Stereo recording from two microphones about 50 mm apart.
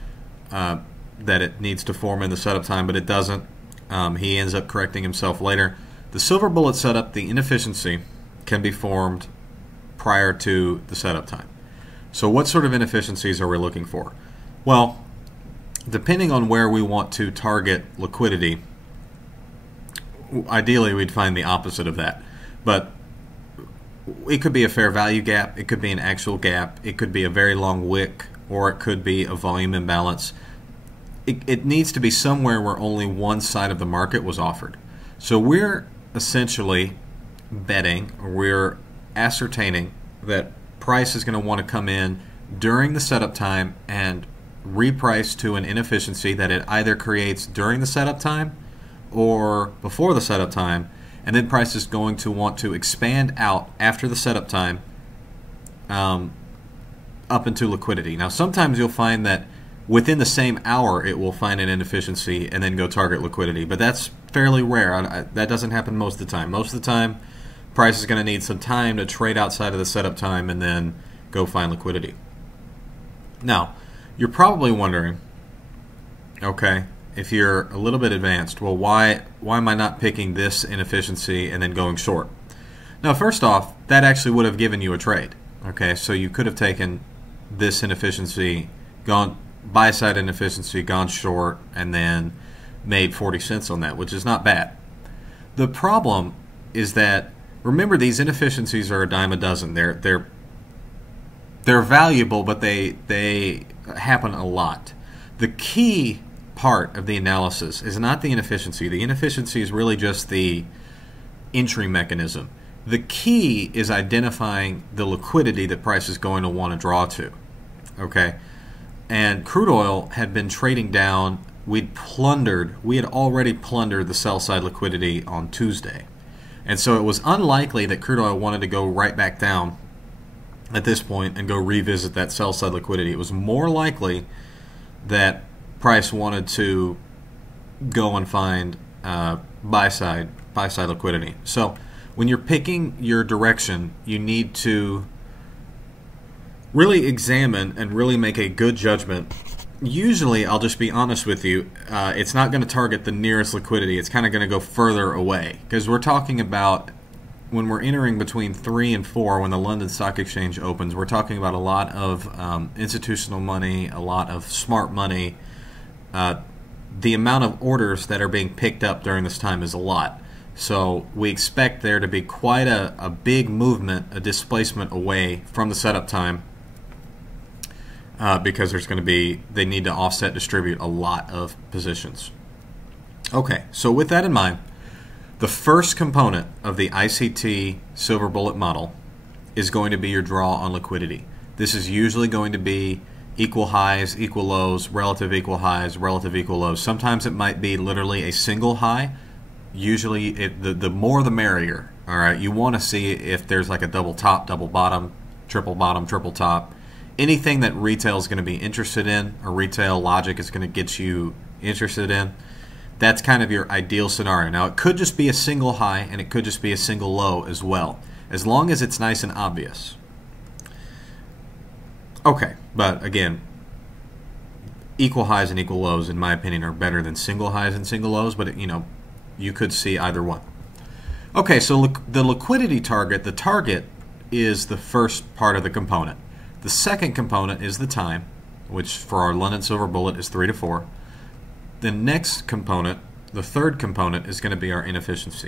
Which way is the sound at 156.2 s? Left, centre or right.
Centre.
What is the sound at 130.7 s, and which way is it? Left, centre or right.
Speech, centre.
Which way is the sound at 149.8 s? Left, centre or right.
Centre.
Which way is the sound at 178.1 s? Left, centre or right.
Centre.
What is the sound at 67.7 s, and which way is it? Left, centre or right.
Speech, centre.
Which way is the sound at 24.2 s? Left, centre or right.
Centre.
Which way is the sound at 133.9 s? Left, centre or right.
Centre.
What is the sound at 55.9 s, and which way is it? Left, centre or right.
Speech, centre.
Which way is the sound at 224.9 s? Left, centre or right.
Centre.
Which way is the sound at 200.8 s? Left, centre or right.
Centre.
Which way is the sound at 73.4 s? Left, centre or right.
Centre.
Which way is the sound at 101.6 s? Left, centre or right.
Centre.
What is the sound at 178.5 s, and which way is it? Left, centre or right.
Speech, centre.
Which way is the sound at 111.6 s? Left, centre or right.
Centre.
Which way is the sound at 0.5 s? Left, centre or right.
Centre.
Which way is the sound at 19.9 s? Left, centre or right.
Centre.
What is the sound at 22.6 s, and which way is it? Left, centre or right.
Speech, centre.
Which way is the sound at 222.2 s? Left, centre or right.
Centre.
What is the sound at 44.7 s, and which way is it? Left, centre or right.
Speech, centre.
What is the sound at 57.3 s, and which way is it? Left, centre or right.
Speech, centre.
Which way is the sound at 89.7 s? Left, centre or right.
Centre.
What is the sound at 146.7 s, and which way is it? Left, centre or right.
Speech, centre.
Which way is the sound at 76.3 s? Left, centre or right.
Centre.